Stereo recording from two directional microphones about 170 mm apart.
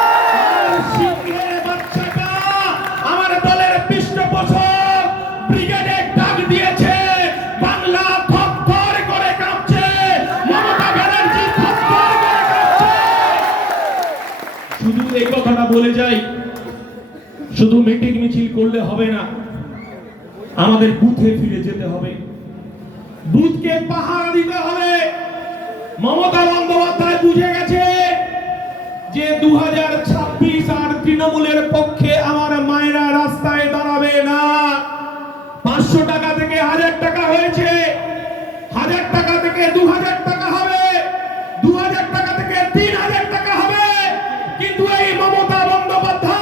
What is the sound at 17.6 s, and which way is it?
Music, 5° left (ahead or behind).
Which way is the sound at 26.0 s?
15° left (ahead or behind).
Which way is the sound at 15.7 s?
5° left (ahead or behind).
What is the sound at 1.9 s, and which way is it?
Run, 10° left (ahead or behind).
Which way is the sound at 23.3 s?
15° left (ahead or behind).